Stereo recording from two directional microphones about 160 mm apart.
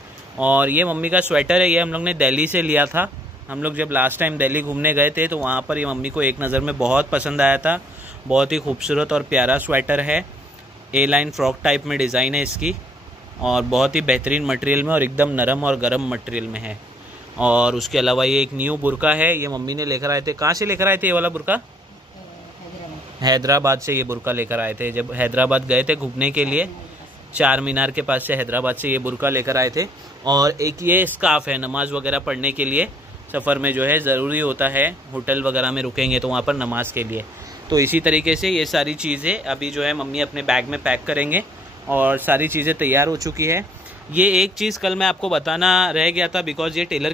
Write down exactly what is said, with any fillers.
और ये मम्मी का स्वेटर है, ये हम लोग ने दिल्ली से लिया था। हम लोग जब लास्ट टाइम दिल्ली घूमने गए थे तो वहाँ पर ये मम्मी को एक नज़र में बहुत पसंद आया था। बहुत ही खूबसूरत और प्यारा स्वेटर है, ए लाइन फ्रॉक टाइप में डिज़ाइन है इसकी, और बहुत ही बेहतरीन मटेरियल में और एकदम नरम और गर्म मटेरियल में है। और उसके अलावा ये एक न्यू बुर्का है, ये मम्मी ने लेकर आए थे। कहाँ से लेकर आए थे ये वाला बुर्का? हैदराबाद से ये बुर्का लेकर आए थे। जब हैदराबाद गए थे घूमने के लिए, चार मीनार के पास से हैदराबाद से ये बुर्का लेकर आए थे। और एक ये स्कार्फ है, नमाज वगैरह पढ़ने के लिए सफ़र में जो है ज़रूरी होता है, होटल वगैरह में रुकेंगे तो वहाँ पर नमाज के लिए। तो इसी तरीके से ये सारी चीज़ें अभी जो है मम्मी अपने बैग में पैक करेंगे और सारी चीज़ें तैयार हो चुकी है। ये एक चीज़ कल मैं आपको बताना रह गया था, बिकॉज ये टेलर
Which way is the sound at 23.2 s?
25° right (ahead or behind).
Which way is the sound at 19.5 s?
25° right (ahead or behind).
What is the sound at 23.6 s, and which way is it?
Speech, 20° right (ahead or behind).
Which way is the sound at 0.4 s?
10° right (ahead or behind).